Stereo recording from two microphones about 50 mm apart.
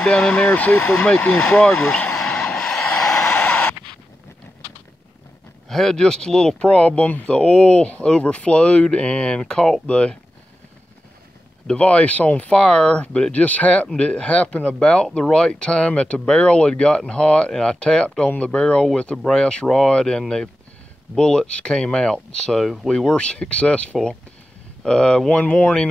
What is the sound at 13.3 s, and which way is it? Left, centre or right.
Speech, left.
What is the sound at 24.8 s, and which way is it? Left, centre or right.
Speech, centre.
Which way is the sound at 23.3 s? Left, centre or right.
Left.